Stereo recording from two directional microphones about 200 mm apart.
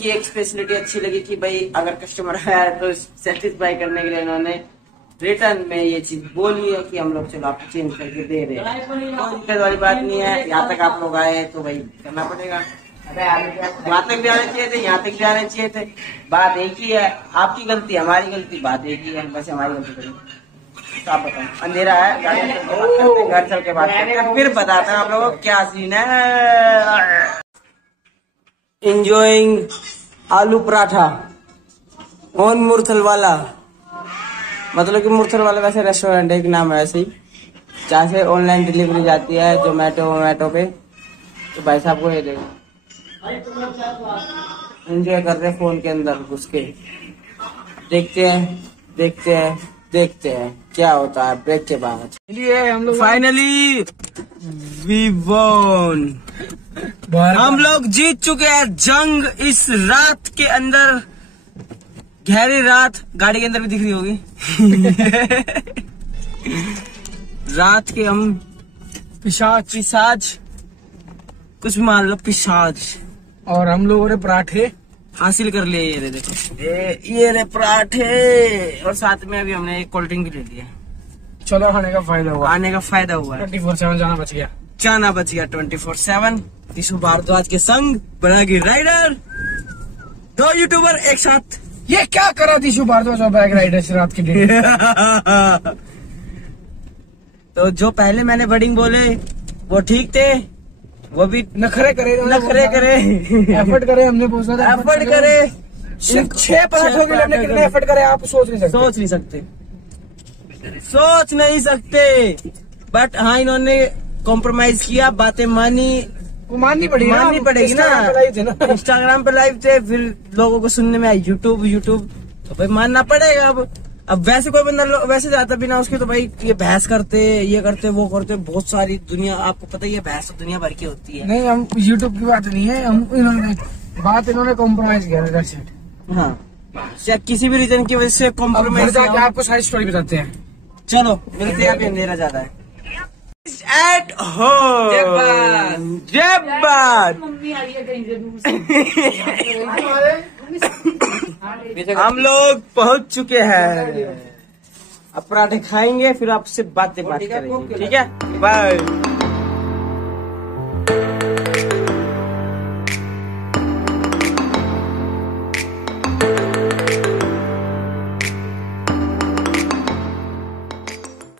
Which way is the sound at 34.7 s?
15° right (ahead or behind).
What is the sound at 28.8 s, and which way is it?
A man's voice, 5° right (ahead or behind).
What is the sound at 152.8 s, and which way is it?
Speech, 15° left (ahead or behind).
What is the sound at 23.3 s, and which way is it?
A man's voice, 10° left (ahead or behind).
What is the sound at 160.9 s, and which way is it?
Music, centre (ahead or behind).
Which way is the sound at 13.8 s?
10° left (ahead or behind).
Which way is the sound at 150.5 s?
10° left (ahead or behind).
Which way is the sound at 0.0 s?
10° left (ahead or behind).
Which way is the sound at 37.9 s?
15° right (ahead or behind).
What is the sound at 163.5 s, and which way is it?
Music, centre (ahead or behind).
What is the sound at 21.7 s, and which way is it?
A man's voice, 10° left (ahead or behind).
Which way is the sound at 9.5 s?
10° left (ahead or behind).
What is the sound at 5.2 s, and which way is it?
Speech, 10° left (ahead or behind).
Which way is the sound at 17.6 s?
10° left (ahead or behind).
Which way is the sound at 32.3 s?
15° right (ahead or behind).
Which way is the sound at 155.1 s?
15° left (ahead or behind).